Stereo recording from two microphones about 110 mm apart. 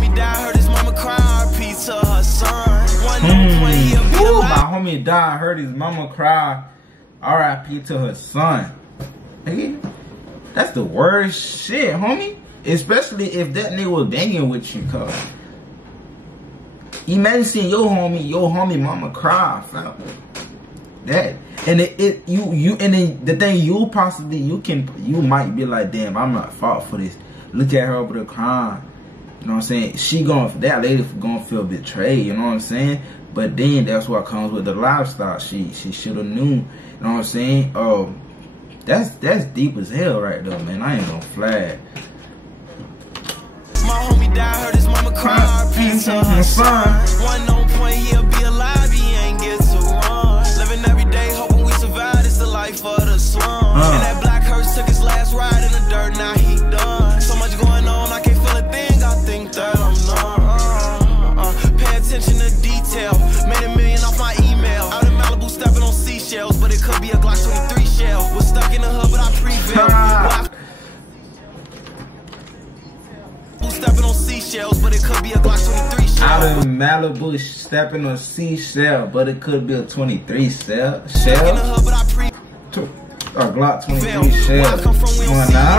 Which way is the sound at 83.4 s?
15° left (ahead or behind).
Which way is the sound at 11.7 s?
15° left (ahead or behind).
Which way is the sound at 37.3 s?
20° left (ahead or behind).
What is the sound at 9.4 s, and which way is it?
Speech, 15° left (ahead or behind).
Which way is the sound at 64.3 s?
Centre (ahead or behind).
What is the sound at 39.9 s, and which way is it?
Speech, 20° left (ahead or behind).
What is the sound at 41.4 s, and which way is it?
Speech, 35° left (ahead or behind).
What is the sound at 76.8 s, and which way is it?
Speech, 15° left (ahead or behind).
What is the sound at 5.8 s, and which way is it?
A man's voice, 20° left (ahead or behind).